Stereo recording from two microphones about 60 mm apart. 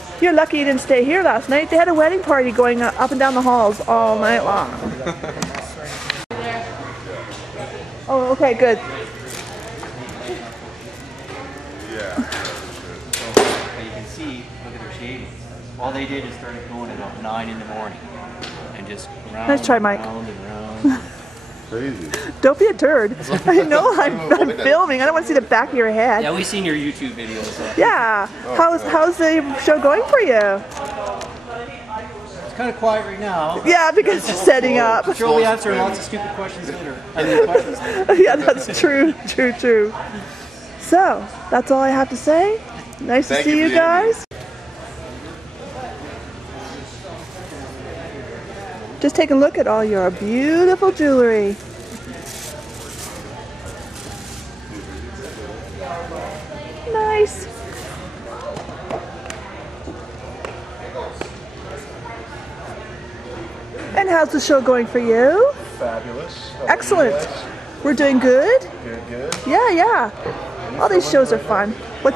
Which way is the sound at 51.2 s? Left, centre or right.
Left.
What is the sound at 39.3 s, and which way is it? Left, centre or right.
Speech, centre.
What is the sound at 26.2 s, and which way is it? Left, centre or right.
Speech, centre.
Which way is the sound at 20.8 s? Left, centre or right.
Centre.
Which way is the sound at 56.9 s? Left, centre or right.
Centre.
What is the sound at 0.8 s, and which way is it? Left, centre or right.
Speech, centre.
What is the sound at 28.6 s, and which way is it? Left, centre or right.
Speech, centre.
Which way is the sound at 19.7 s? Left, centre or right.
Left.